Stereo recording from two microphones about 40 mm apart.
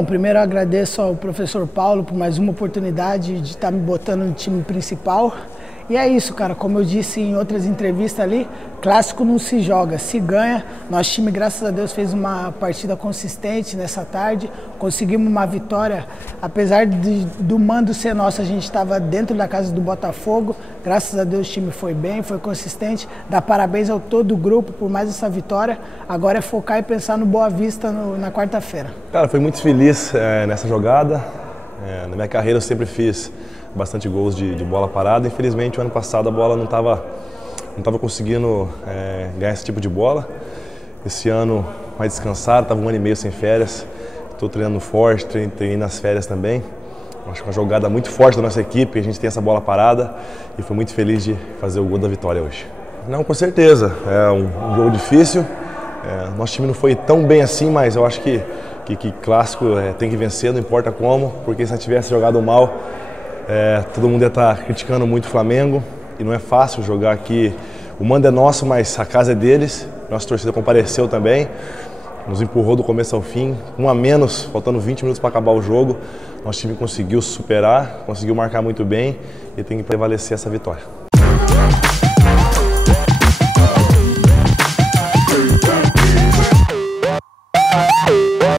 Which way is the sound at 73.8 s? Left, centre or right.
Centre.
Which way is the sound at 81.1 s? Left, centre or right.
Centre.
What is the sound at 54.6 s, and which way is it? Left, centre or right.
A man's voice, left.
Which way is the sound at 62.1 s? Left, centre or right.
Left.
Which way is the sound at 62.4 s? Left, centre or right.
Centre.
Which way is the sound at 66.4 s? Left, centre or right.
Centre.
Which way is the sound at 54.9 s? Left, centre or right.
Centre.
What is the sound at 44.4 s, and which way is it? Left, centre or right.
A man's voice, centre.